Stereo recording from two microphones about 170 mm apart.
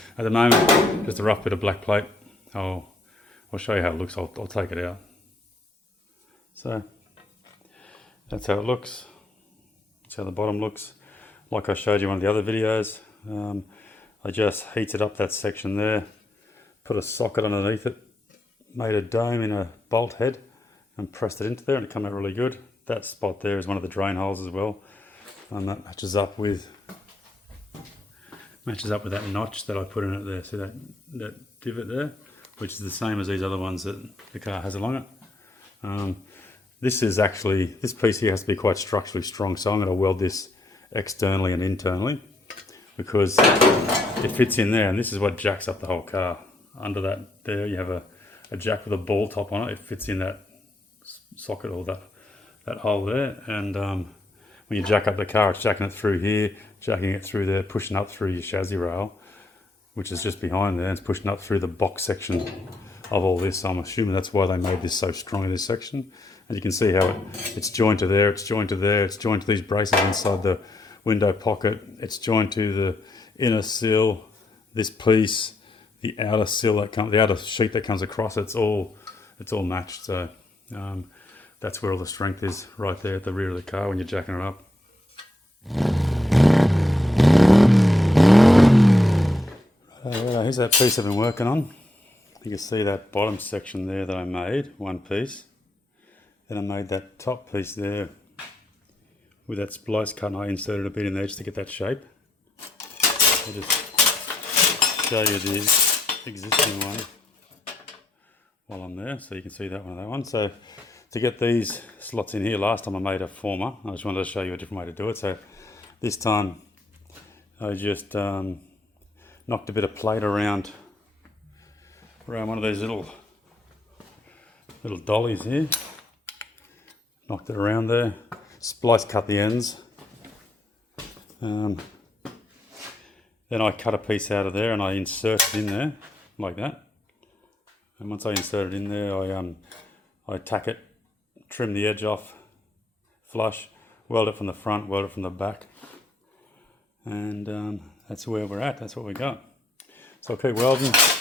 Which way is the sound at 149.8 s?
10° left (ahead or behind).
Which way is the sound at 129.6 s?
25° left (ahead or behind).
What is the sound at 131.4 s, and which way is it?
Speech, 25° left (ahead or behind).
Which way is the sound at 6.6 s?
15° left (ahead or behind).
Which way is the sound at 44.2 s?
10° left (ahead or behind).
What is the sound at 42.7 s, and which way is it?
Dishes, 15° left (ahead or behind).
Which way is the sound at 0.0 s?
5° left (ahead or behind).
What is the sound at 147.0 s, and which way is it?
Speech, 10° left (ahead or behind).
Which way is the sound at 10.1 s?
10° left (ahead or behind).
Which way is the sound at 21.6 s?
15° left (ahead or behind).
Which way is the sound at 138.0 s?
10° left (ahead or behind).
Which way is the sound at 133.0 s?
5° left (ahead or behind).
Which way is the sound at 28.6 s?
5° left (ahead or behind).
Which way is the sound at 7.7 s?
5° left (ahead or behind).